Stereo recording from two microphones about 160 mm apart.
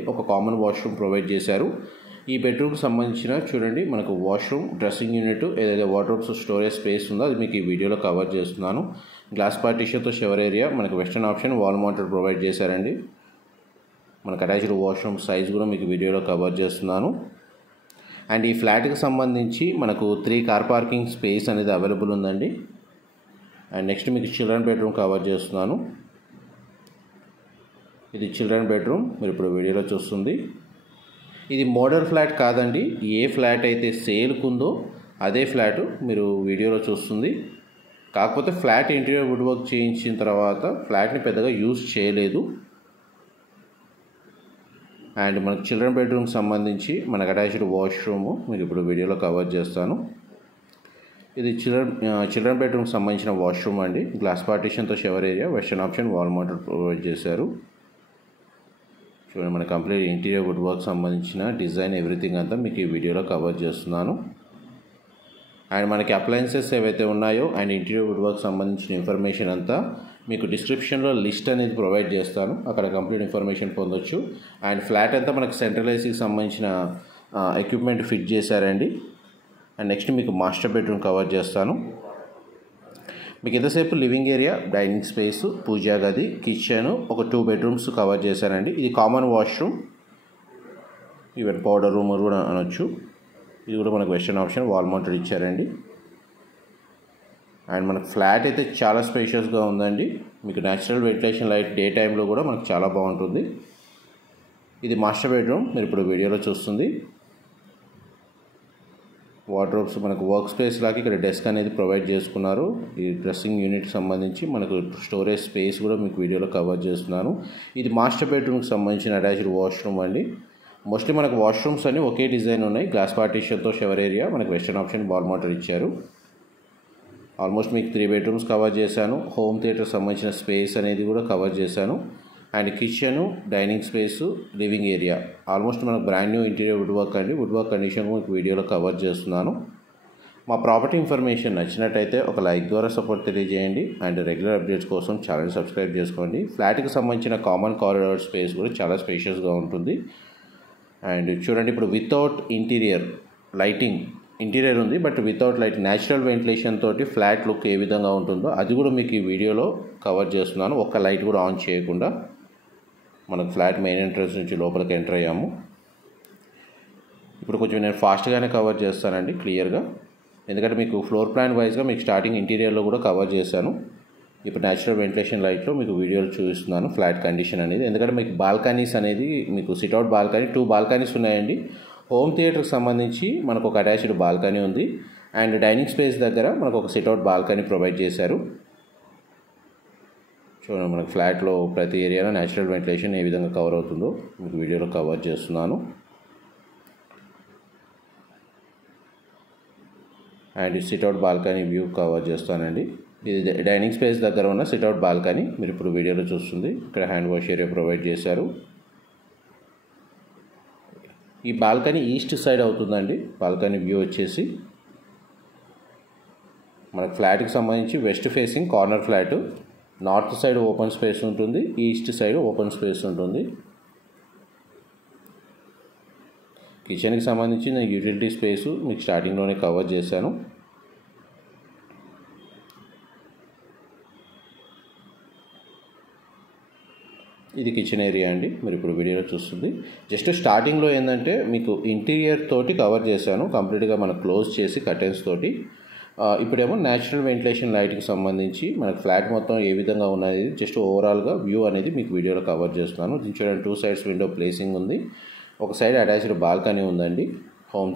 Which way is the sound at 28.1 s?
30° right (ahead or behind).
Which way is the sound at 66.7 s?
30° right (ahead or behind).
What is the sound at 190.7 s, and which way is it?
Speech, 20° right (ahead or behind).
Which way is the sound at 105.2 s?
25° right (ahead or behind).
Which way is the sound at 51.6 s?
25° right (ahead or behind).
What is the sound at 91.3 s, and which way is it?
Speech, 20° right (ahead or behind).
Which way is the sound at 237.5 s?
30° right (ahead or behind).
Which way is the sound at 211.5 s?
30° right (ahead or behind).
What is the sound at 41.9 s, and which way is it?
Speech, 25° left (ahead or behind).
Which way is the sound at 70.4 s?
10° left (ahead or behind).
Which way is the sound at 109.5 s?
25° right (ahead or behind).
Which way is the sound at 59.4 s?
20° right (ahead or behind).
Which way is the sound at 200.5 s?
25° right (ahead or behind).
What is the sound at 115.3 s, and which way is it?
Speech, 25° left (ahead or behind).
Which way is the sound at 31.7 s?
25° right (ahead or behind).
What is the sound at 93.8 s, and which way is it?
Speech, 15° right (ahead or behind).